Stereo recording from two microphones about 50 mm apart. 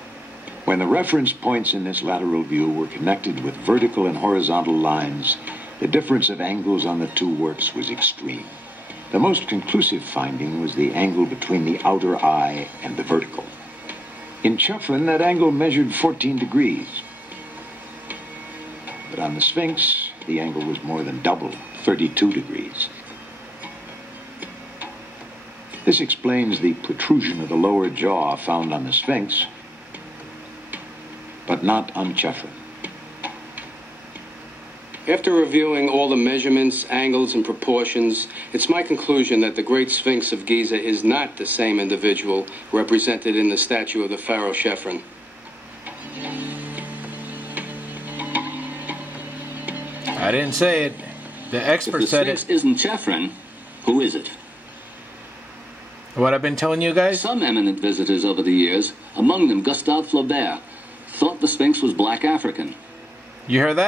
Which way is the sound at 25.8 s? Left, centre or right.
Right.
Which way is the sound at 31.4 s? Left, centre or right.
Right.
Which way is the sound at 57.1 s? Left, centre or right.
Right.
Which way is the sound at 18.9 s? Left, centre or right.
Right.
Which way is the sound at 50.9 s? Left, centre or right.
Right.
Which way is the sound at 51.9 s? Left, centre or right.
Right.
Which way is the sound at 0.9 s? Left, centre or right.
Right.